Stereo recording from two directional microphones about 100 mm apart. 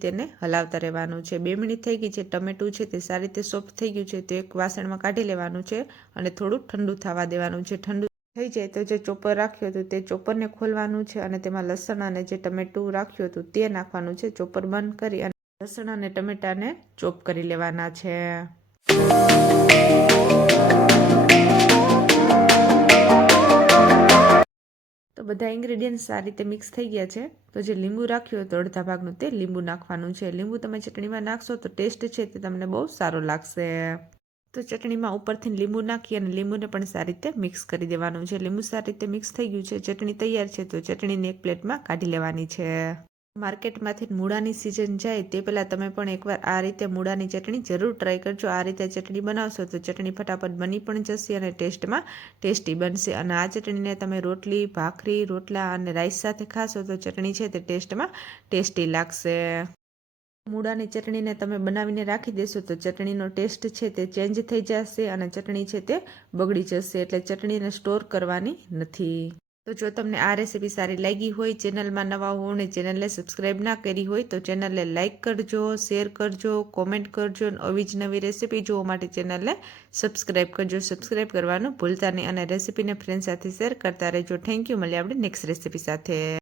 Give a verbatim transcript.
તેને હલાવતા રહેવાનું છે। બે મિનિટ થઈ ગઈ છે, ટમેટું છે તે સારી રીતે સોફ્ટ થઈ ગયું છે, તો એક વાસણમાં કાઢી લેવાનું છે અને થોડું ઠંડુ થવા દેવાનું છે। ઠંડુ થઈ જાય તો જે ચોપર રાખ્યું હતું તે ચોપરને ખોલવાનું છે અને તેમાં લસણ અને જે ટમેટું રાખ્યું હતું તે નાખવાનું છે। ચોપર બંધ કરી અને લસણ અને ટમેટાને ચોપ કરી લેવાના છે। તો બધા ઇન્ગ્રેડિયન્ટ સારી રીતે મિક્સ થઈ ગયા છે, તો જે લીંબુ રાખ્યું તો અડધા ભાગનું તે લીંબુ નાખવાનું છે। લીંબુ તમે ચટણીમાં નાખશો તો ટેસ્ટ છે તે તમને બહુ સારો લાગશે। તો ચટણીમાં ઉપરથી લીંબુ નાખી અને લીંબુને પણ સારી રીતે મિક્સ કરી દેવાનું છે। લીંબુ સારી રીતે મિક્સ થઈ ગયું છે, ચટણી તૈયાર છે, તો ચટણીને એક પ્લેટમાં કાઢી લેવાની છે। માર્કેટમાંથી મૂળાની સિઝન જાય તે પહેલાં તમે પણ એકવાર આ રીતે મૂળાની ચટણી જરૂર ટ્રાય કરજો। આ રીતે ચટણી બનાવશો તો ચટણી ફટાફટ બની પણ જશે અને ટેસ્ટમાં ટેસ્ટી બનશે। અને આ ચટણીને તમે રોટલી, ભાખરી, રોટલા અને રાઈસ સાથે ખાશો તો ચટણી છે તે ટેસ્ટમાં ટેસ્ટી લાગશે। મૂળાની ચટણીને તમે બનાવીને રાખી દેશો તો ચટણીનો ટેસ્ટ છે તે ચેન્જ થઈ જશે અને ચટણી છે તે બગડી જશે, એટલે ચટણીને સ્ટોર કરવાની નથી। તો જો તમને આ રેસીપી સારી લાગી હોય, ચેનલમાં નવા હો અને ચેનલને સબસ્ક્રાઈબ ના કરી હોય તો ચેનલને લાઇક કરજો, શેર કરજો, કોમેન્ટ કરજો અને આવી જ નવી રેસીપી જોવા માટે ચેનલને સબસ્ક્રાઈબ કરજો। સબસ્ક્રાઈબ કરવાનું ભૂલતા નહીં અને રેસીપીને ફ્રેન્ડ સાથે શેર કરતા રહેજો। થેન્ક યુ, મળીએ આપણે નેક્સ્ટ રેસીપી સાથે।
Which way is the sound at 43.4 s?
25° right (ahead or behind).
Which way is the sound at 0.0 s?
20° right (ahead or behind).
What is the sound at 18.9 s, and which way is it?
Music, centre (ahead or behind).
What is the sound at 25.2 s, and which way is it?
A woman's voice, 25° right (ahead or behind).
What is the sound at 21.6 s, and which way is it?
Music, centre (ahead or behind).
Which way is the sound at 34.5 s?
20° right (ahead or behind).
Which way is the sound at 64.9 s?
25° right (ahead or behind).